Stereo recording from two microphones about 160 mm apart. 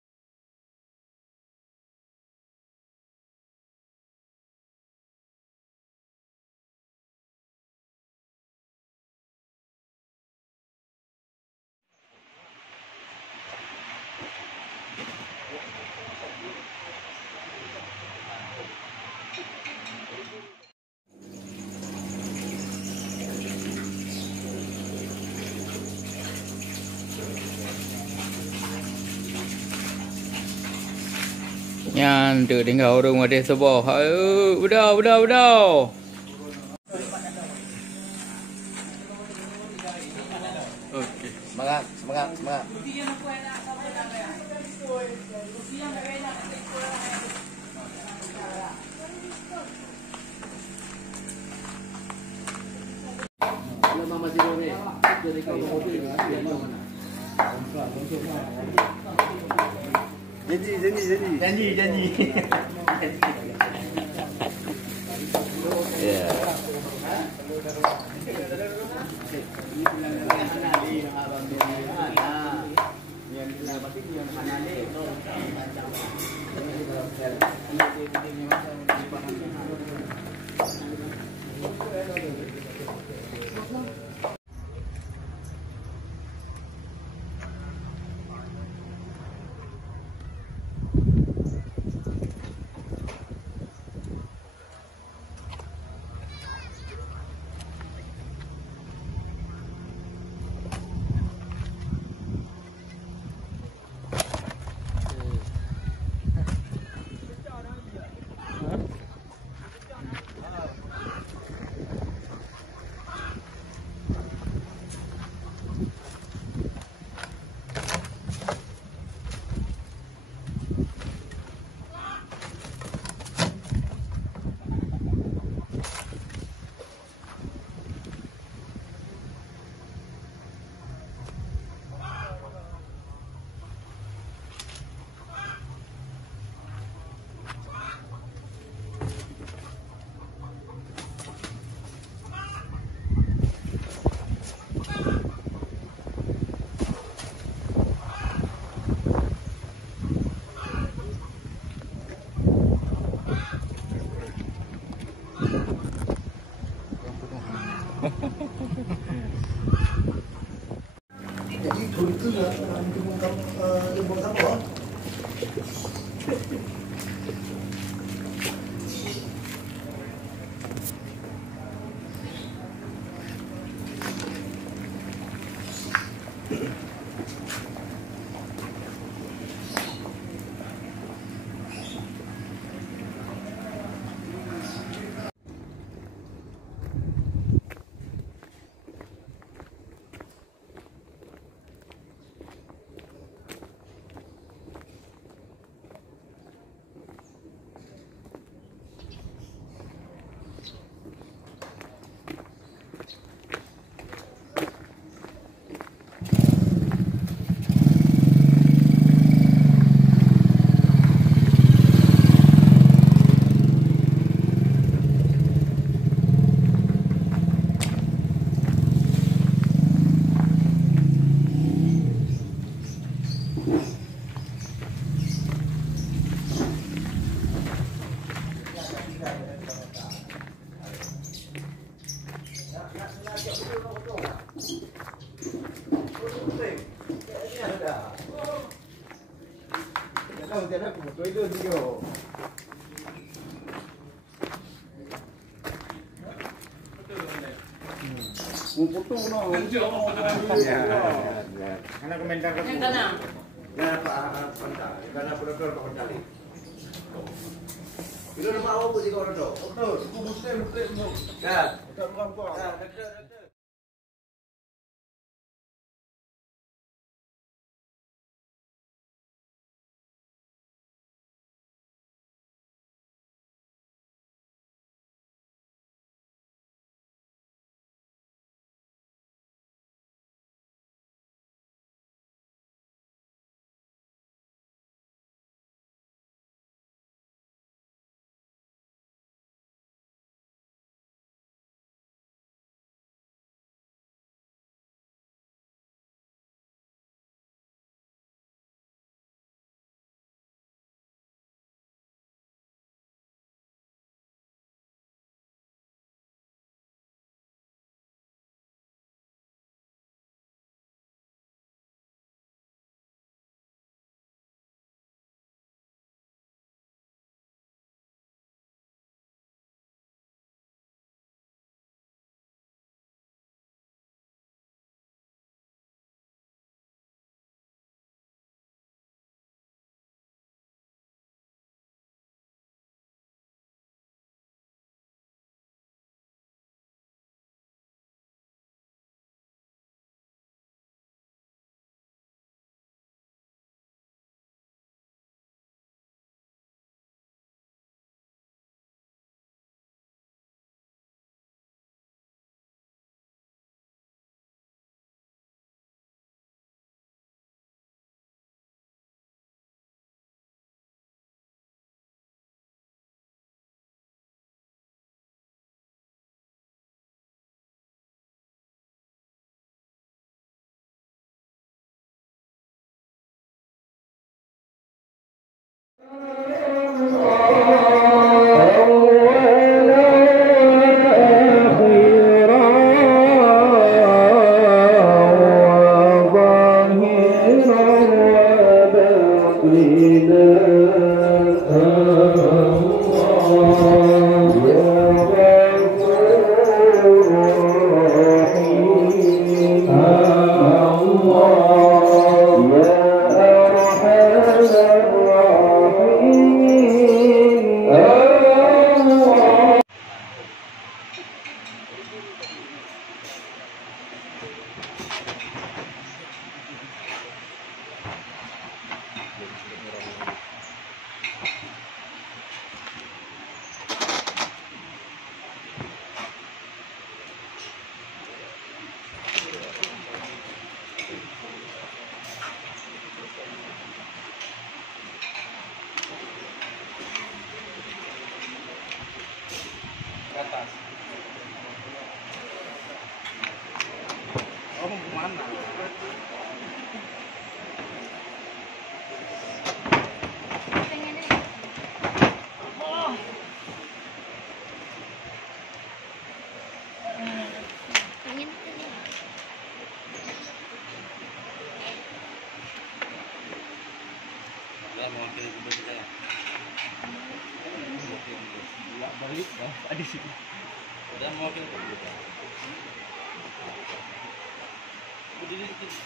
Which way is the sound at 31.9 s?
Centre (ahead or behind).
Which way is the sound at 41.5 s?
20° left (ahead or behind).